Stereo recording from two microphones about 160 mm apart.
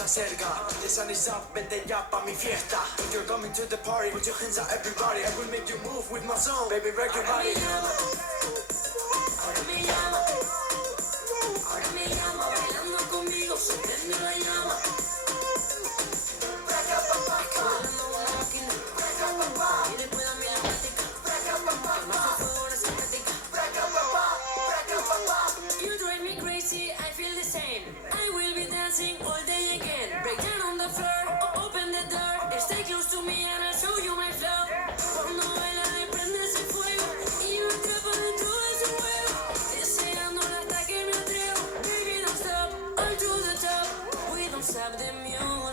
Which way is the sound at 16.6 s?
20° right (ahead or behind).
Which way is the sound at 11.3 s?
20° right (ahead or behind).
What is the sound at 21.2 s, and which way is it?
Music, 20° right (ahead or behind).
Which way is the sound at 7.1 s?
15° right (ahead or behind).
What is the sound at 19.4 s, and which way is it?
Music, 20° right (ahead or behind).